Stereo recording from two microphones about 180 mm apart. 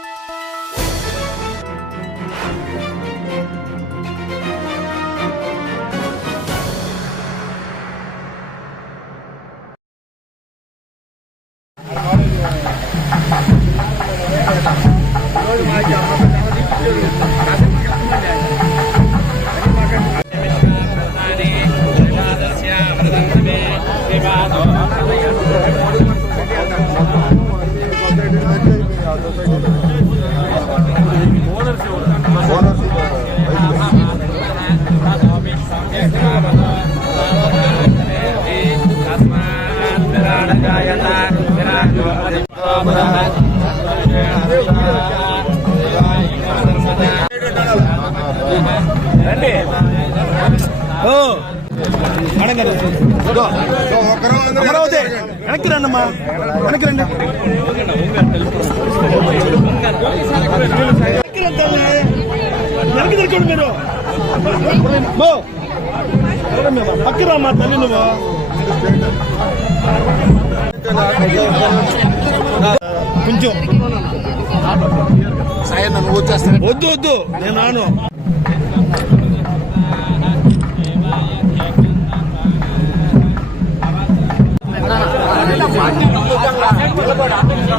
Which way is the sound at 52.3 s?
35° right (ahead or behind).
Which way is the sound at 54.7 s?
20° right (ahead or behind).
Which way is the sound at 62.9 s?
45° right (ahead or behind).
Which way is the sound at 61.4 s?
55° right (ahead or behind).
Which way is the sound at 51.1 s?
35° right (ahead or behind).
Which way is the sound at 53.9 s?
65° right (ahead or behind).